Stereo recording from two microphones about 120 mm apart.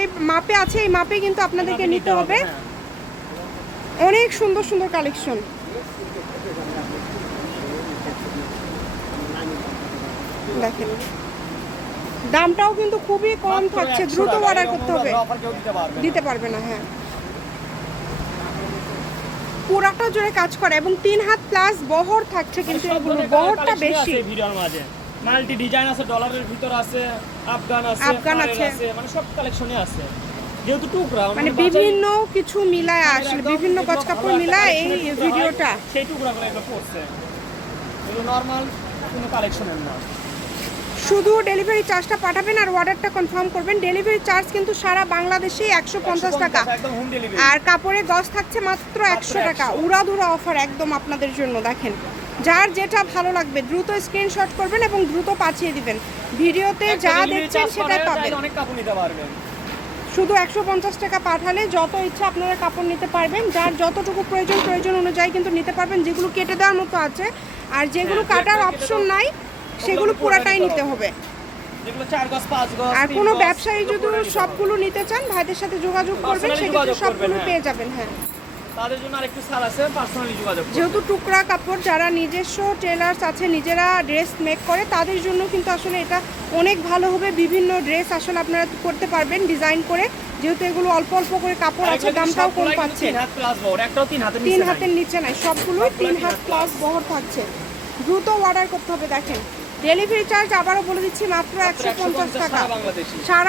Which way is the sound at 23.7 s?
5° right (ahead or behind).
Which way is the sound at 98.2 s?
30° right (ahead or behind).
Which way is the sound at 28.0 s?
5° left (ahead or behind).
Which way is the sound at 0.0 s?
5° left (ahead or behind).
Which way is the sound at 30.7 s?
55° left (ahead or behind).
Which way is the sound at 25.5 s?
75° left (ahead or behind).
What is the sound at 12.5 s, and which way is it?
Speech, 15° right (ahead or behind).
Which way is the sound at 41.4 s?
Centre (ahead or behind).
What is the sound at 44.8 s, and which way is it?
Speech, 10° right (ahead or behind).